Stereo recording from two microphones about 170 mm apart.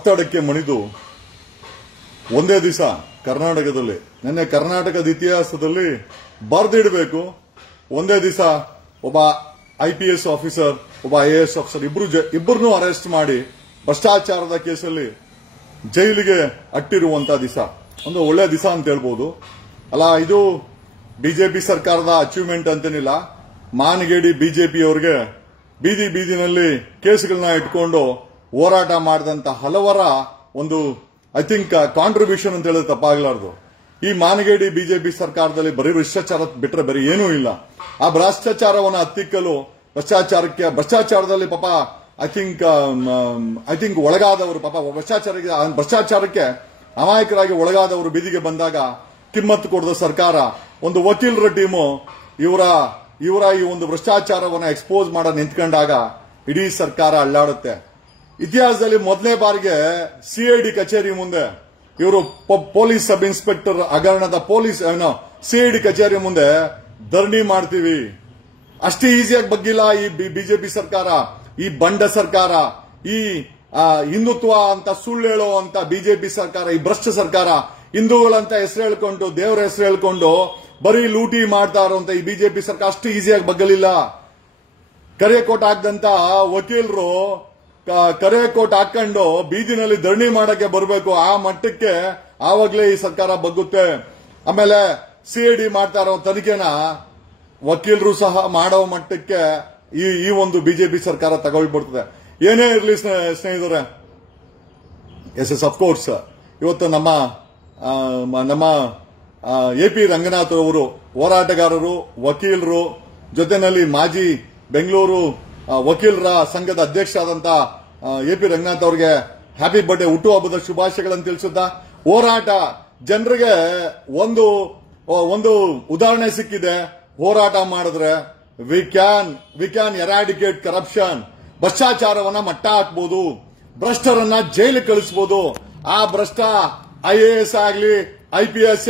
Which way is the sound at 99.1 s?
50° right (ahead or behind).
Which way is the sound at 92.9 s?
25° right (ahead or behind).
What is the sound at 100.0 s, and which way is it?
A man's voice, 25° right (ahead or behind).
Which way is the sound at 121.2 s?
25° right (ahead or behind).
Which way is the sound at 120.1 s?
30° right (ahead or behind).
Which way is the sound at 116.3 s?
50° right (ahead or behind).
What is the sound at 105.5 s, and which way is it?
A man's voice, 30° right (ahead or behind).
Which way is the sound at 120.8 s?
50° right (ahead or behind).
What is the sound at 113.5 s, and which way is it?
A man's voice, 30° right (ahead or behind).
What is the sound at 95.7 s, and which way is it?
A man's voice, 25° right (ahead or behind).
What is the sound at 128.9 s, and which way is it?
A man's voice, 30° right (ahead or behind).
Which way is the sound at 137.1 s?
50° right (ahead or behind).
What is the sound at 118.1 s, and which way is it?
A man's voice, 25° right (ahead or behind).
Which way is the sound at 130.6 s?
25° right (ahead or behind).